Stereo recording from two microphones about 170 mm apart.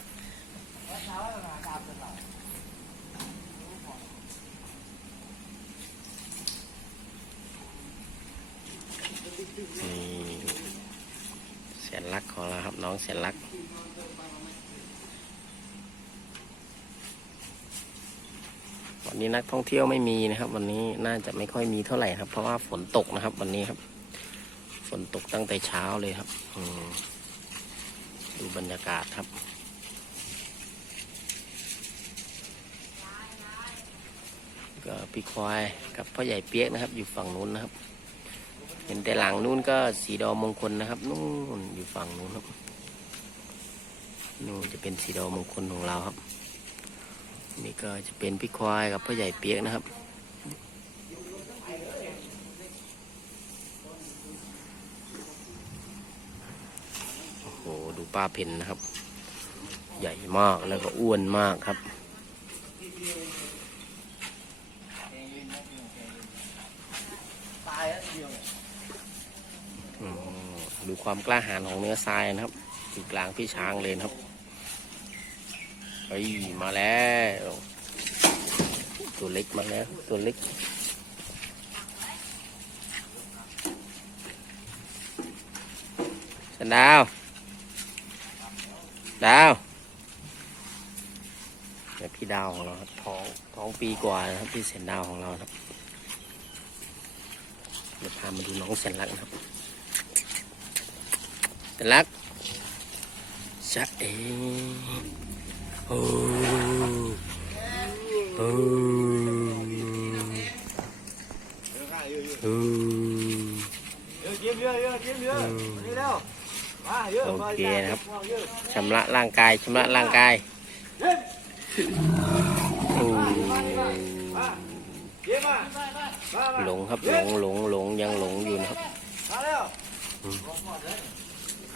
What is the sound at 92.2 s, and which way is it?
Speech, 15° left (ahead or behind).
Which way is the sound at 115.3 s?
5° left (ahead or behind).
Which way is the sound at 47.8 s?
Centre (ahead or behind).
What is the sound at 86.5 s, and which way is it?
Speech, centre (ahead or behind).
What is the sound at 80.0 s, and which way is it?
Speech, 45° right (ahead or behind).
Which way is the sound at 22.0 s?
15° left (ahead or behind).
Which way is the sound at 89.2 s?
Centre (ahead or behind).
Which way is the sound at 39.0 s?
5° left (ahead or behind).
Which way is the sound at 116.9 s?
5° right (ahead or behind).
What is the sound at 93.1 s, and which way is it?
Speech, 5° right (ahead or behind).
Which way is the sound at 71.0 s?
Centre (ahead or behind).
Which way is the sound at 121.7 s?
5° left (ahead or behind).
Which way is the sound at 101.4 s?
Centre (ahead or behind).